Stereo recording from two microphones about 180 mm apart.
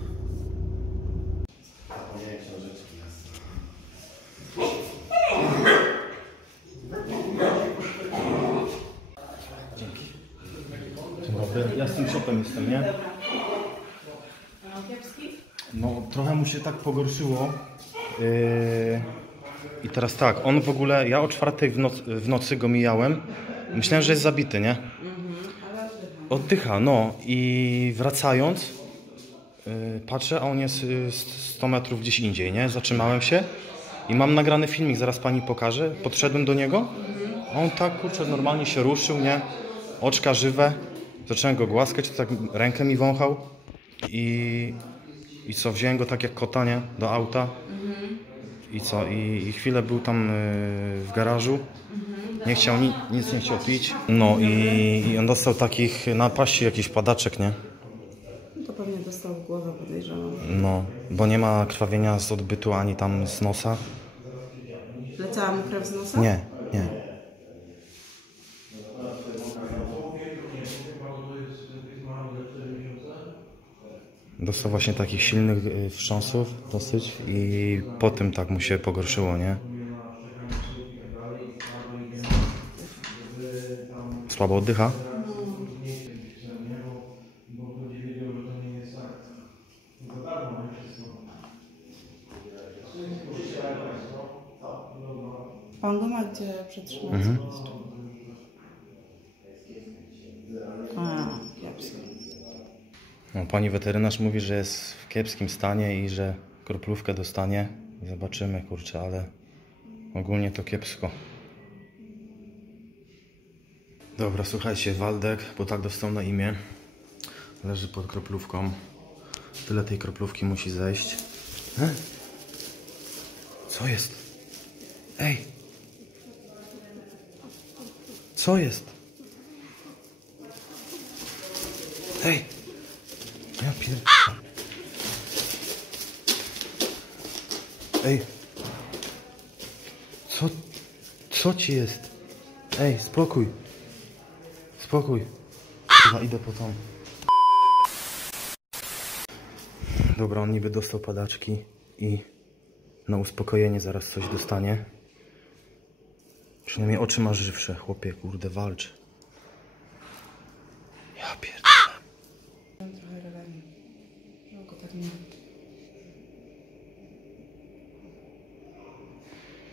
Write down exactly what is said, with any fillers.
Moje książeczki jasne. Dzięki. Dzień dobry. Ja z tym shopem jestem, nie? Dobra. A kiepski? No trochę mu się tak pogorszyło. Yy... I teraz tak, on w ogóle, ja o czwartej w nocy, w nocy go mijałem. Myślałem, że jest zabity, nie? Oddycha, no i wracając yy, patrzę, a on jest yy, sto metrów gdzieś indziej, nie? Zatrzymałem się i mam nagrany filmik, zaraz pani pokażę. Podszedłem do niego, a on tak, kurczę, normalnie się ruszył, nie? Oczka żywe. Zacząłem go głaskać, to tak rękę mi wąchał i, i co, wziąłem go tak jak kota, nie? Do auta. I co? I, i chwilę był tam yy, w garażu. Nie chciał, ni nic nie chciał pić. No i, i on dostał takich napaści, jakichś padaczek, nie? No to pewnie dostał w głowę, podejrzewam. No, bo nie ma krwawienia z odbytu ani tam z nosa. Leciała mu krew z nosa? Nie, nie. Dostał właśnie takich silnych wstrząsów dosyć i po tym tak mu się pogorszyło, nie? Słabo oddycha? Pan go ma gdzie przetrzymać? Mhm. A, kiepsko. No, pani weterynarz mówi, że jest w kiepskim stanie i że kroplówkę dostanie. Zobaczymy, kurczę, ale ogólnie to kiepsko. Dobra, słuchajcie, Waldek, bo tak dostał na imię, leży pod kroplówką. Tyle tej kroplówki musi zejść. He? Co jest? Ej! Co jest? Ej! Ja pier... Ej! Co? Co ci jest? Ej, spokój! Spokój! Chyba idę po tą. Dobra, on niby dostał padaczki i na uspokojenie zaraz coś dostanie. Przynajmniej oczy ma żywsze, chłopie, kurde, walcz. Ja pierdolę. Trochę rewelnie. No go tak nie...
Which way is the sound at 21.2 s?
10° left (ahead or behind).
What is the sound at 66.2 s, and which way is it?
Speech, centre (ahead or behind).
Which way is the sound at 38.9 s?
10° left (ahead or behind).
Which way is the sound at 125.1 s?
10° left (ahead or behind).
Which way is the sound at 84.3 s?
10° left (ahead or behind).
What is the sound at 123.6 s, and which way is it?
A man's voice, 10° left (ahead or behind).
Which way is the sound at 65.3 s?
20° right (ahead or behind).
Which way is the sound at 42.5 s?
15° left (ahead or behind).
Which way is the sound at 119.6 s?
10° left (ahead or behind).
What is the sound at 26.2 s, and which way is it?
A man's voice, 10° left (ahead or behind).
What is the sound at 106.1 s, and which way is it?
Speech, centre (ahead or behind).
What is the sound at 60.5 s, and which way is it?
A man's voice, centre (ahead or behind).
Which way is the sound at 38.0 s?
10° right (ahead or behind).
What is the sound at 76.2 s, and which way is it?
A man's voice, 35° left (ahead or behind).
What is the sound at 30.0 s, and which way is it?
A man's voice, 10° left (ahead or behind).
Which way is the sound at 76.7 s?
20° left (ahead or behind).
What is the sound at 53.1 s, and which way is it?
Speech, 30° left (ahead or behind).